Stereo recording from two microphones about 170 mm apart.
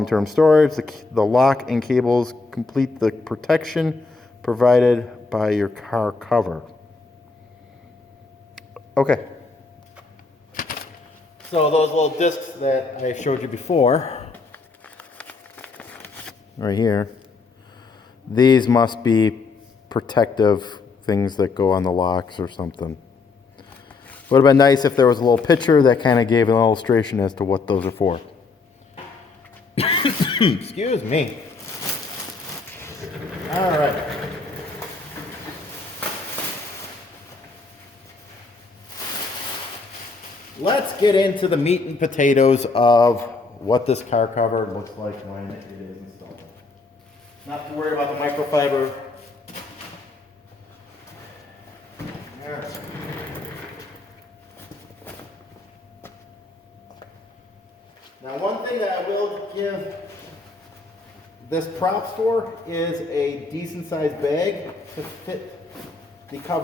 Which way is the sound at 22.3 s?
25° left (ahead or behind).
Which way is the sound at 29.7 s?
35° left (ahead or behind).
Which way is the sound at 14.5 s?
5° left (ahead or behind).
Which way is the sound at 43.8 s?
40° left (ahead or behind).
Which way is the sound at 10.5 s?
55° left (ahead or behind).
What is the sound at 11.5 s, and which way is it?
A man's voice, 35° left (ahead or behind).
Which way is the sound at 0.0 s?
Centre (ahead or behind).